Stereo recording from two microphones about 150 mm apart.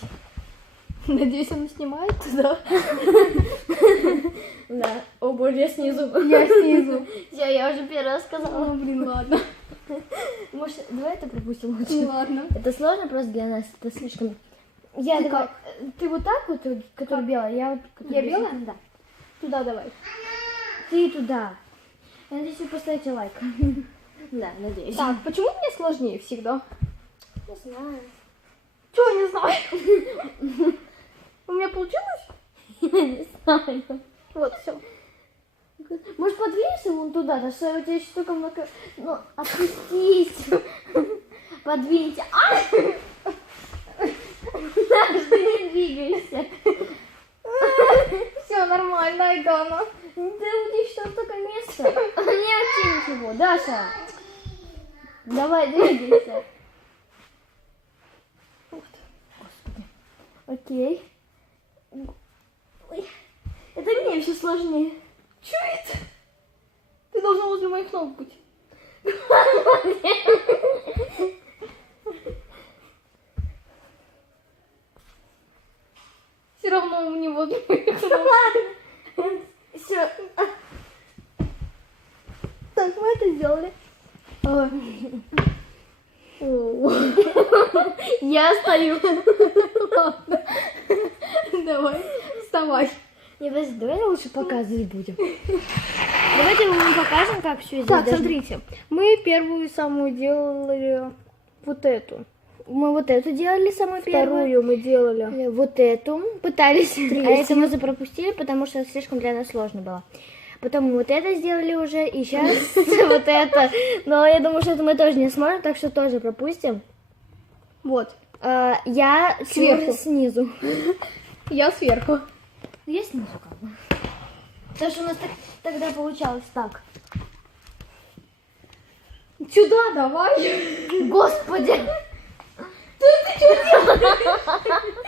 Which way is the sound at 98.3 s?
10° left (ahead or behind).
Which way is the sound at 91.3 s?
25° left (ahead or behind).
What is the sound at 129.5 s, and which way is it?
A woman's voice, 10° left (ahead or behind).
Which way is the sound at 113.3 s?
15° right (ahead or behind).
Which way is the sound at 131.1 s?
Centre (ahead or behind).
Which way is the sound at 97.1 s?
Centre (ahead or behind).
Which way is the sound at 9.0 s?
35° left (ahead or behind).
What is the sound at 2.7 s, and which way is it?
Laughter, 15° right (ahead or behind).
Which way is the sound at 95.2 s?
75° left (ahead or behind).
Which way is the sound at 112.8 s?
10° right (ahead or behind).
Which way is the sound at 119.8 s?
15° right (ahead or behind).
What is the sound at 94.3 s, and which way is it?
Speech, 25° left (ahead or behind).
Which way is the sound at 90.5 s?
65° left (ahead or behind).